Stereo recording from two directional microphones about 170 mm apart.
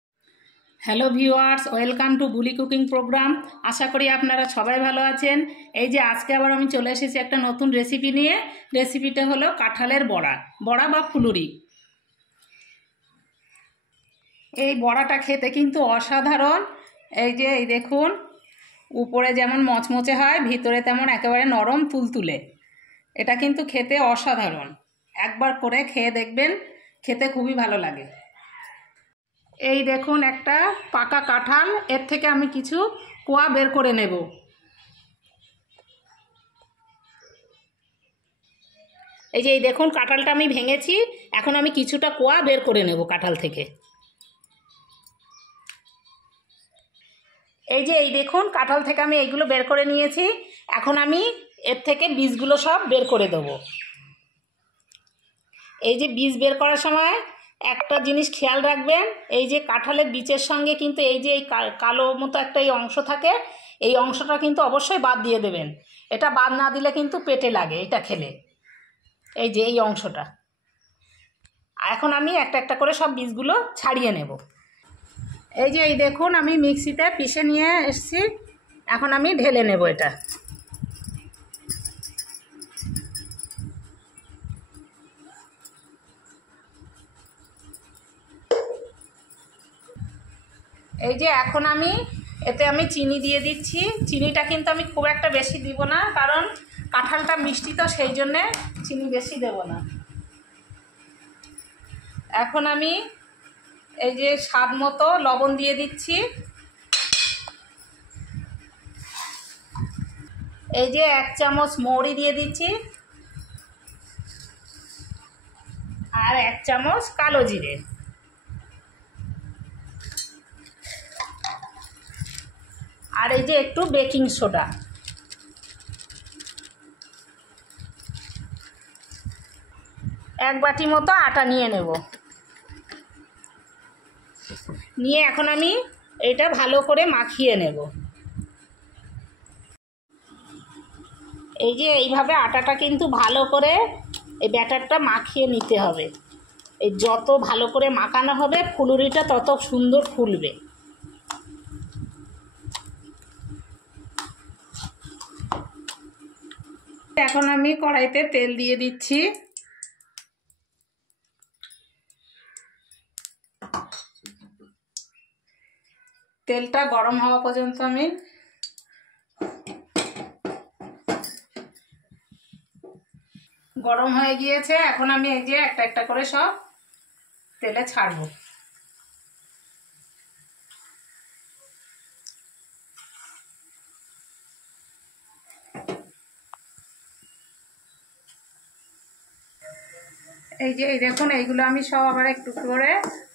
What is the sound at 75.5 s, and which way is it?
A woman's voice, 30° left (ahead or behind).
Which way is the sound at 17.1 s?
90° left.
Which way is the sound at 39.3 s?
45° left (ahead or behind).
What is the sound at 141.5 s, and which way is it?
Speech, 25° left (ahead or behind).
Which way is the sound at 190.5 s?
70° left (ahead or behind).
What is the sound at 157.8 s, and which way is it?
Speech, 70° left (ahead or behind).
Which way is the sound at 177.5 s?
70° left (ahead or behind).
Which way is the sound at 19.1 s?
60° left (ahead or behind).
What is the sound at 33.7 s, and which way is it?
A woman's voice, 50° left (ahead or behind).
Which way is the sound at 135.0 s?
45° left (ahead or behind).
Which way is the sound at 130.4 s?
30° left (ahead or behind).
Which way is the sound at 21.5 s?
60° left (ahead or behind).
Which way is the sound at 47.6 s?
20° left (ahead or behind).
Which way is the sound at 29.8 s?
30° left (ahead or behind).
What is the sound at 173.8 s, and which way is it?
A woman's voice, 60° left (ahead or behind).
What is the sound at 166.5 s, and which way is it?
A woman's voice, 65° left (ahead or behind).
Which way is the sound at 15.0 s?
90° left.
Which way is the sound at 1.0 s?
45° left (ahead or behind).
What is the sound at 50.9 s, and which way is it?
Speech, 35° left (ahead or behind).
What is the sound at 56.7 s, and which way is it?
Speech, 40° left (ahead or behind).